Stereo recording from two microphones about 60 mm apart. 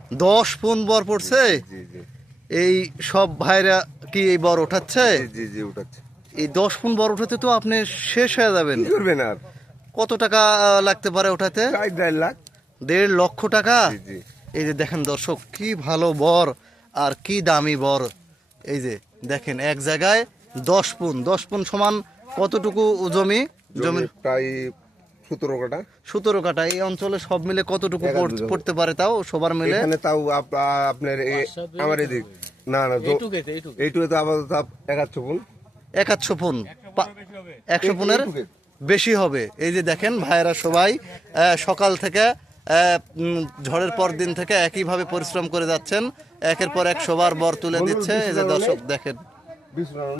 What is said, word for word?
দশ পুন বর পড়ছে। এই সব ভাইরা কি এই বর উঠাচ্ছে? জি জি উঠাচ্ছে। এই দশ পুন বর উঠাতে তো আপনি শেষ হয়ে যাবেন। কি করবেন আর? কত টাকা লাগতে পারে ওঠাতে? দেড় লাখ দেড় লক্ষ টাকা। এই যে দেখেন দর্শক, কি ভালো বর আর কি দামি বর। এই যে দেখেন এক জায়গায় দশ পুন দশ পুন সমান কতটুকু জমি? জমি প্রায় সতেরো কাঠা। সতেরো কাঠা। এই অঞ্চলে সব মিলে কতটুকু পড়তে পারে তাও সবার মিলে? তাও আপনার আমার এদিক না না এইটুকু তো আপাতত একাচ্ছ পুন। একাচ্ছ পুন একশো পুনের বেশি হবে। এই যে দেখেন ভাইয়েরা সবাই সকাল থেকে ঝড়ের পর দিন থেকে একইভাবে পরিশ্রম করে যাচ্ছেন, একের পর এক সবার বর তুলে দিচ্ছে। এই যে দর্শক দেখেন।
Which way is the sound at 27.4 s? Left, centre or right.
Centre.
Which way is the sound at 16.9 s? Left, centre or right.
Centre.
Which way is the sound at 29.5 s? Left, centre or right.
Centre.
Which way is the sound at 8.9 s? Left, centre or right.
Left.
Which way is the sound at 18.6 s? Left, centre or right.
Centre.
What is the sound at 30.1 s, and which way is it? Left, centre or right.
Speech, left.